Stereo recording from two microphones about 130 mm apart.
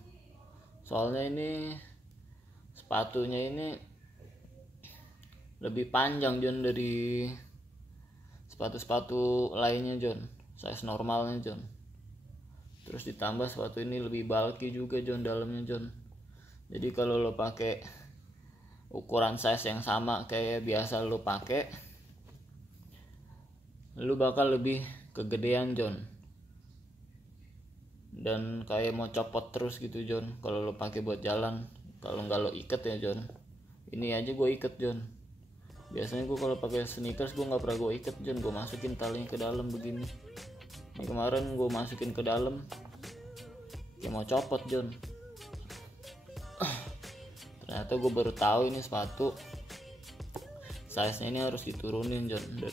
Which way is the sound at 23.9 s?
15° left (ahead or behind).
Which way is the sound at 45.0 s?
Centre (ahead or behind).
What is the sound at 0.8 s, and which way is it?
Speech, 20° left (ahead or behind).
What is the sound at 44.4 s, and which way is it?
Speech, centre (ahead or behind).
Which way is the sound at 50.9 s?
15° left (ahead or behind).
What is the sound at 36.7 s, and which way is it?
Speech, 20° left (ahead or behind).